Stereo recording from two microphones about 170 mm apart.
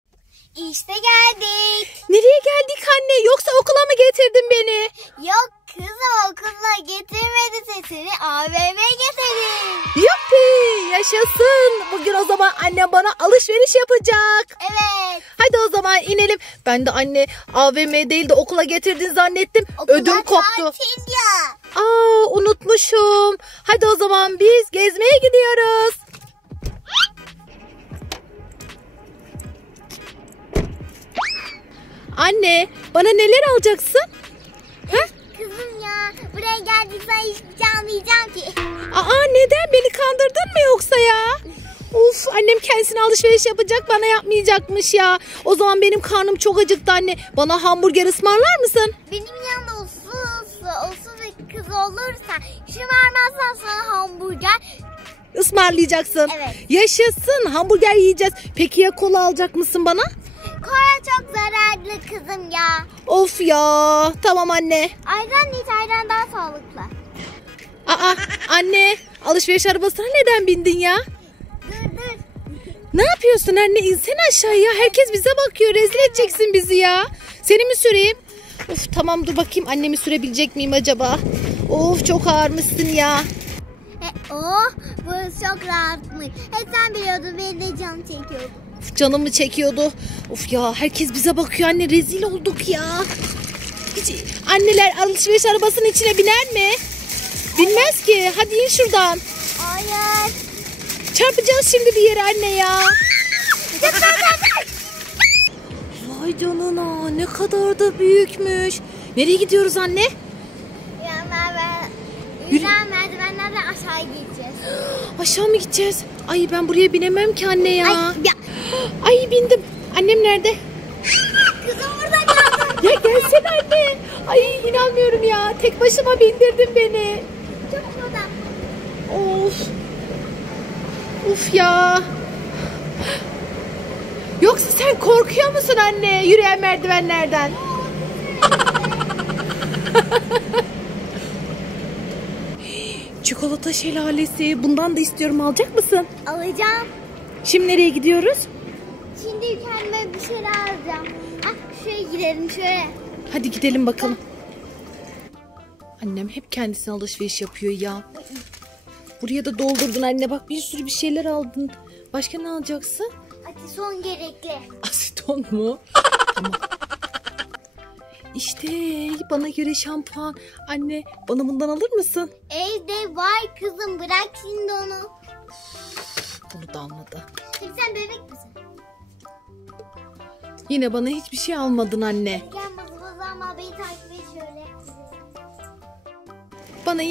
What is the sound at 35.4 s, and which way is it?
Child singing, 10° right (ahead or behind).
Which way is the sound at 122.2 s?
Centre (ahead or behind).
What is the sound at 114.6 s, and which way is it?
Speech, 15° left (ahead or behind).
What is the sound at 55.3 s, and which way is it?
Speech, centre (ahead or behind).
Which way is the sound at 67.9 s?
Centre (ahead or behind).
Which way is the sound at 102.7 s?
15° right (ahead or behind).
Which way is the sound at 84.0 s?
10° right (ahead or behind).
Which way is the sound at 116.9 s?
5° right (ahead or behind).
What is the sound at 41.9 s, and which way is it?
Speech, 20° left (ahead or behind).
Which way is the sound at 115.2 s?
Centre (ahead or behind).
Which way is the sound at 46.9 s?
Centre (ahead or behind).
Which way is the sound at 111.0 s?
10° right (ahead or behind).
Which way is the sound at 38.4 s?
Centre (ahead or behind).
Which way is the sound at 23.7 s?
5° right (ahead or behind).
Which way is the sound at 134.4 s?
5° right (ahead or behind).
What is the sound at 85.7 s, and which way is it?
A child's voice, 15° right (ahead or behind).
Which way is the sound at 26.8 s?
Centre (ahead or behind).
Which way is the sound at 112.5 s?
10° right (ahead or behind).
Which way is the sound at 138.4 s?
Centre (ahead or behind).